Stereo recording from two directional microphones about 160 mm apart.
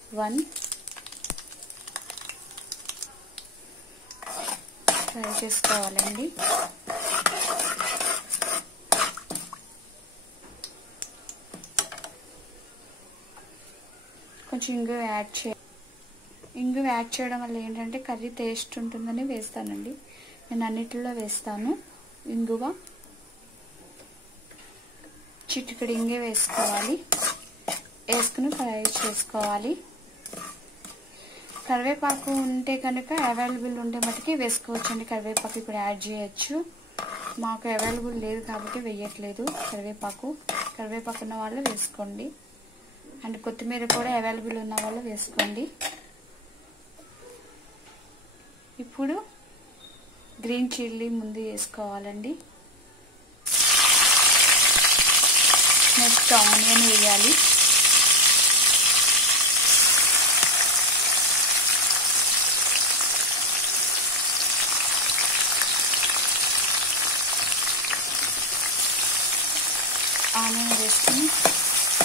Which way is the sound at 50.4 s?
5° right (ahead or behind).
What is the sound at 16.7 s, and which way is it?
Speech, centre (ahead or behind).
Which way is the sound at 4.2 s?
Centre (ahead or behind).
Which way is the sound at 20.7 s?
5° right (ahead or behind).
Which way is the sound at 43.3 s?
10° right (ahead or behind).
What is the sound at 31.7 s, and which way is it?
Speech, 10° right (ahead or behind).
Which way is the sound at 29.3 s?
10° right (ahead or behind).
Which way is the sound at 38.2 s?
10° right (ahead or behind).